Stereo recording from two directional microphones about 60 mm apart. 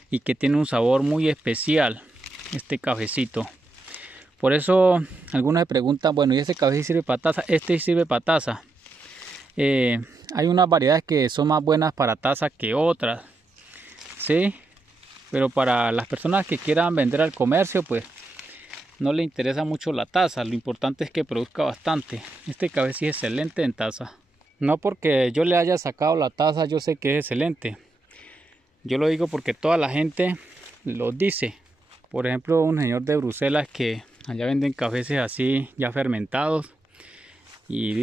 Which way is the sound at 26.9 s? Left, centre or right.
Right.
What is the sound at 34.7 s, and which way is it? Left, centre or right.
Speech, centre.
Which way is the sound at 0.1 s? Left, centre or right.
Right.